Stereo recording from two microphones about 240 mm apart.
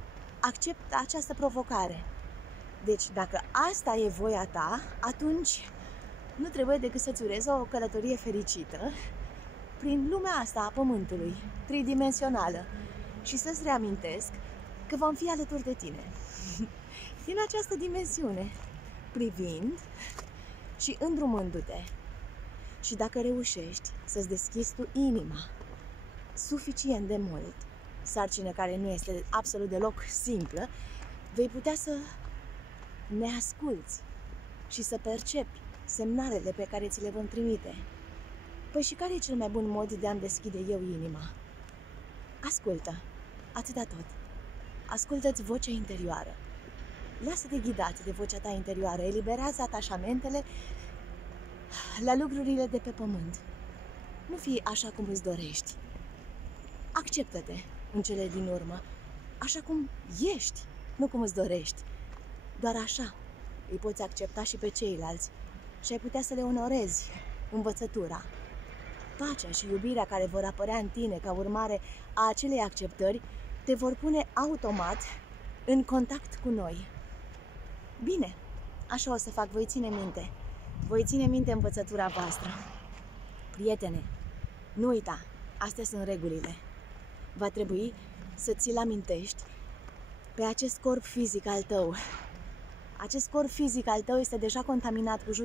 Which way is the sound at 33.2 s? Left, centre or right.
Centre.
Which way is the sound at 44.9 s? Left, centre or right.
Centre.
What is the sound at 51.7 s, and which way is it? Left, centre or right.
Speech, centre.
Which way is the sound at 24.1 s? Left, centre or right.
Centre.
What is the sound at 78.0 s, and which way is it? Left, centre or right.
Speech, centre.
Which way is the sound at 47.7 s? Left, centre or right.
Centre.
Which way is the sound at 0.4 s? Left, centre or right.
Centre.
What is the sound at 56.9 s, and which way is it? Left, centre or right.
Speech, centre.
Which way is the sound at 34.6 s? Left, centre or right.
Centre.